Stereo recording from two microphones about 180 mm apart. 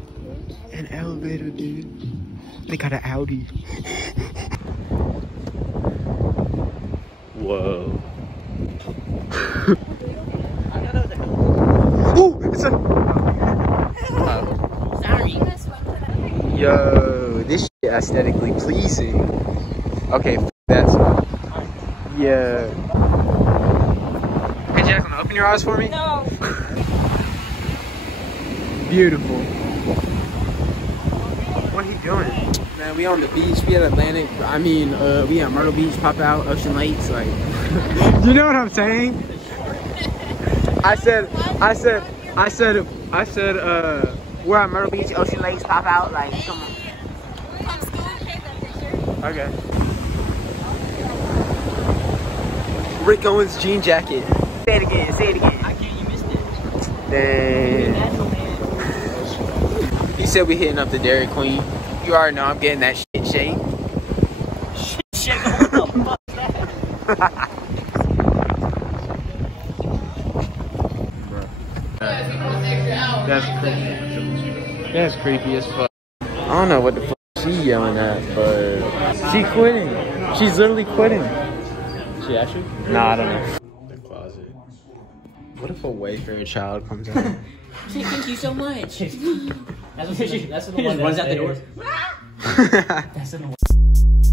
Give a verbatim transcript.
An elevator, dude. They got an Audi. Whoa. Oh, it's a... Oh. Sorry. Yo, this shit aesthetically pleasing. Okay, f that's... Yeah. Hey, Jacqueline, open your eyes for me. No. Beautiful. What are you doing? Man, we on the beach. We at Atlantic. I mean, uh, we at Myrtle Beach, Pop Out, Ocean Lakes. Like, you know what I'm saying? I said, I said, I said, I said, uh, we're at Myrtle Beach, Ocean Lakes, Pop Out. Like, come on. Okay. Rick Owens jean jacket. Say it again. Say it again. I can't. You missed it. Dang. He said we hitting up the Dairy Queen. You already know I'm getting that shit shape. Shit shape? What the fuck is that? That's creepy. That's creepy as fuck. I don't know what the fuck she's yelling at, but she quitting. She's literally quitting. She actually? Nah, I don't know. The closet. What if a Wayfair child comes out? Say thank you so much. That's what she, that's what the one runs out the door. That's in the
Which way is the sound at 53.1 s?
15° right (ahead or behind).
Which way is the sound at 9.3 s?
5° left (ahead or behind).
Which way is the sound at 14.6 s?
35° right (ahead or behind).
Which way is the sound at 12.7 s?
35° right (ahead or behind).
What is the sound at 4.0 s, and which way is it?
Pant, 5° left (ahead or behind).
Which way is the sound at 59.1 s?
Centre (ahead or behind).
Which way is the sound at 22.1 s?
10° left (ahead or behind).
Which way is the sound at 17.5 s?
20° left (ahead or behind).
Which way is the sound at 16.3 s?
5° left (ahead or behind).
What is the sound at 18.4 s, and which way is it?
Speech, 20° left (ahead or behind).